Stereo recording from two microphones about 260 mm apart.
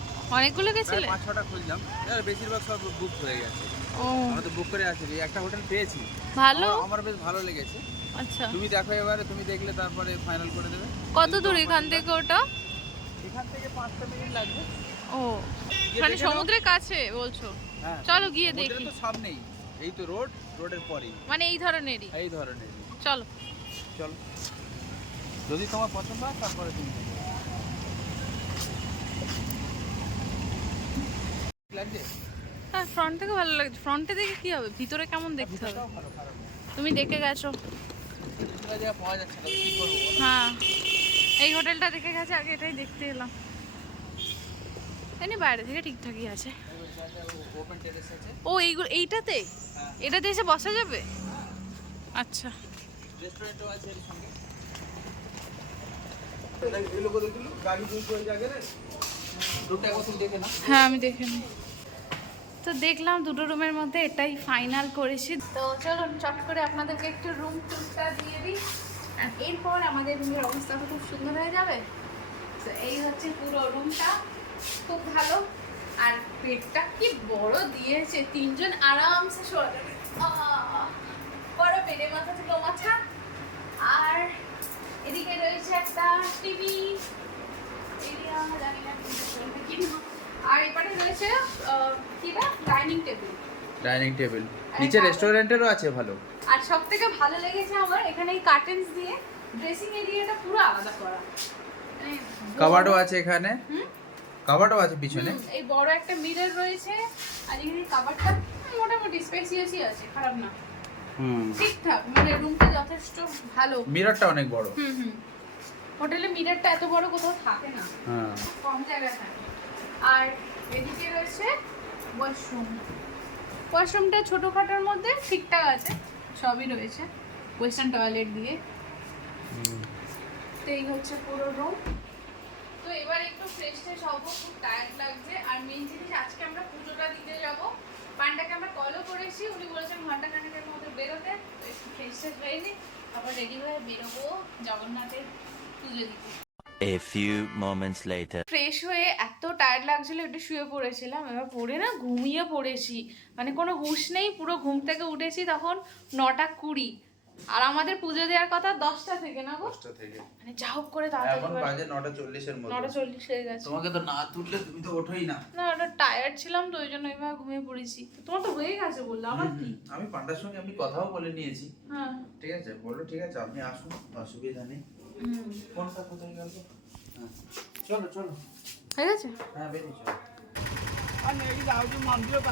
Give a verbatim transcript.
অনেকগুলো গেছিলে? পাঁচ ছটা খুঁজলাম, বেশিরভাগ সব বুক হয়ে গেছে। ও আমরা তো বুক করে আছি, একটা হোটেল পেয়েছি ভালো, আমার বেশ ভালো লেগেছে। আচ্ছা তুমি দেখো এবারে, তুমি দেখলে তারপরে ফাইনাল করে দেবে। কত দূর এখান থেকে ওটা? এখান থেকে পাঁচটা মিনিট লাগবে। ও মানে সমুদ্রের কাছে বলছো? হ্যাঁ চলো গিয়ে দেখি। সমুদ্রের তো সামনেই, এই তো রোড, রোডের পরেই মানে এই ধরনেরই। এই ধরনেরই চলো চলো, যদি তোমার পছন্দ হয় তারপরে তুমি লাগবে। হ্যাঁ ফ্রন্ট থেকে ভালো লাগছে। ফ্রন্টে দেখে কি হবে, ভিতরে কেমন দেখতে হবে? তুমি দেখে গেছো? হ্যাঁ এই হোটেলটা দেখে গেছে আগে, এটাই দেখতে এলাম। এমনি বাইরে থেকে ঠিকঠাকই আছে। ও এইগুলো এইটাতে, এটাতে এসে বসা যাবে? আচ্ছা রেস্টুরেন্টও আছে এর সঙ্গে। এই লোক দেখলো গাড়ি বুক হয়ে যাবে রে, দুটো কথা দেখে না। হ্যাঁ আমি দেখে নিই। তো দেখলাম দুটো রুমের মধ্যে এটাই ফাইনাল করেছি। তো চলো চট করে আপনাদেরকে একটু রুম টুরটা দিয়ে দিই, আর এরপর আমাদের রুমের অবস্থা খুব সুন্দর হয়ে যাবে। তো এই হচ্ছে পুরো রুমটা, খুব ভালো। আর বেডটা কি বড় দিয়েছে, তিনজন আরামসে শোয়া যাবে। বড় বেডে মাথা থেকে মাথা। আর এদিকে রয়েছে একটা টিভি, জানি না চলবে কিনা। আর এপারে রয়েছে কিটা ডাইনিং টেবিল। ডাইনিং টেবিল নিচে রেস্টুরেন্টেরও আছে ভালো। আর সবথেকে ভালো লেগেছে আমার এখানে এই কার্টেন্স দিয়ে ড্রেসিং এরিয়াটা পুরো আলাদা করা। মানে কভারও আছে এখানে, কভারও আছে পিছনে। এই বড় একটা মিরর রয়েছে, আর এখানে কভারটা মোটামুটি স্পেসিয়াসই আছে, খারাপ না। হুম ঠিকঠাক, মানে রুমটা যথেষ্ট ভালো। মিররটা অনেক বড়। হুম হুম হোটেলে মিররটা এত বড় কোথাও থাকে না, হ্যাঁ কম জায়গা থাকে। আর এদিকে রয়েছে ওয়াশরুম। ওয়াশরুমটা ছোটখাটোর মধ্যে ঠিকঠাক আছে, সবই রয়েছে ওয়েস্টার্ন টয়লেট দিয়ে। তো এই হচ্ছে পুরো রুম। তো এবার একটু ফ্রেশ ফ্রেশ হবো, খুব টায়ার্ড লাগছে। আর মেন জিনিস আজকে আমরা পুজোটা দিতে যাবো। পান্ডাকে আমরা কলও করেছি, উনি বলেছেন ঘন্টা খানেকের মধ্যে বেরোতে। তো একটু ফ্রেশ ফ্রেশ হয়ে নিই, তারপর রেডি হয়ে বেরোবো জগন্নাথের পুজো দিতে। A few moments later fresh হয়ে এত টায়ার্ড লাগছিল একটু শুয়ে পড়েছিলাম। এবার পড়ে না ঘুমিয়ে পড়েছি, মানে কোনো হুঁশ নেই। পুরো ঘুম থেকে উঠেছি তখন নটা কুড়ি, আর আমাদের পুজো দেওয়ার কথা দশটা থেকে না গো, দশটা থেকে মানে যা হোক করে তাড়াতাড়ি। এখন বাজে নটা চল্লিশ এর মধ্যে, নটা চল্লিশ হয়ে গেছে। তোমাকে তো না তুললে তুমি তো ওঠোই না। না ওটা টায়ার্ড ছিলাম তো, ওই জন্য এইভাবে ঘুমিয়ে পড়েছি। তোমার তো হয়ে গেছে বললাম, আমার কি? আমি পান্ডার সঙ্গে আমি কথাও বলে নিয়েছি। হ্যাঁ ঠিক আছে, বলো ঠিক আছে আপনি আসুন, অসুবিধা নেই। হুম ফোনটা কোথায় গেল? চলো চলো হয়ে গেছে। হ্যাঁ বেরিয়ে চলো। আর নেই যাও যে মন্দিরে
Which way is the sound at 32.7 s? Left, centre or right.
Centre.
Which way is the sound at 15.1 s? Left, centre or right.
Centre.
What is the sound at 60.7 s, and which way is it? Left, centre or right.
A woman's voice, centre.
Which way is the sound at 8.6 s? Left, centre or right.
Centre.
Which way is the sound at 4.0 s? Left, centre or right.
Centre.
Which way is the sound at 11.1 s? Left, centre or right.
Centre.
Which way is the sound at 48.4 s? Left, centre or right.
Centre.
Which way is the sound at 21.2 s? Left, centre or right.
Centre.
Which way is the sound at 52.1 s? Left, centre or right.
Centre.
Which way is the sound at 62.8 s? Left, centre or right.
Centre.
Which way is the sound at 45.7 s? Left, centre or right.
Centre.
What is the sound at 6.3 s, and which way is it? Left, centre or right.
Speech, centre.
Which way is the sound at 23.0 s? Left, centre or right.
Centre.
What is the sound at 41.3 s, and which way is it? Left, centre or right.
Speech, centre.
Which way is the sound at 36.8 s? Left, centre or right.
Centre.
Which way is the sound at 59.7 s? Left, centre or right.
Left.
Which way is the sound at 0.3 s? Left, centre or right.
Centre.